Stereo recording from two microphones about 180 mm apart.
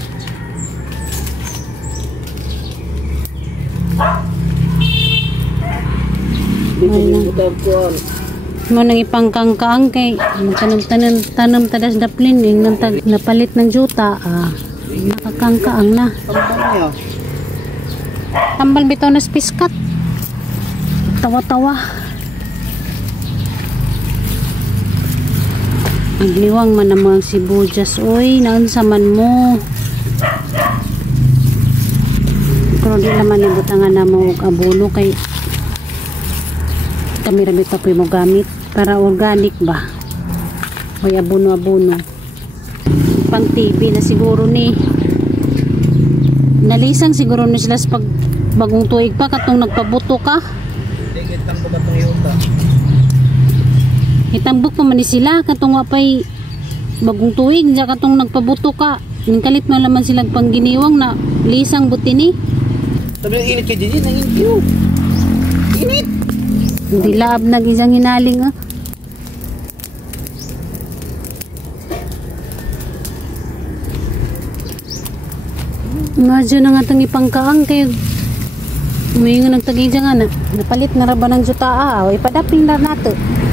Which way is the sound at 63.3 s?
30° right (ahead or behind).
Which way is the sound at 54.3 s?
25° right (ahead or behind).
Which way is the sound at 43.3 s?
15° right (ahead or behind).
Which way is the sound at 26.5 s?
5° right (ahead or behind).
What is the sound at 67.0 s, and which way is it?
Speech, centre (ahead or behind).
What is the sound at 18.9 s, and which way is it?
Speech, 5° left (ahead or behind).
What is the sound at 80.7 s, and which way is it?
Speech, 15° right (ahead or behind).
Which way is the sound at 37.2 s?
20° left (ahead or behind).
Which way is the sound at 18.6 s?
5° right (ahead or behind).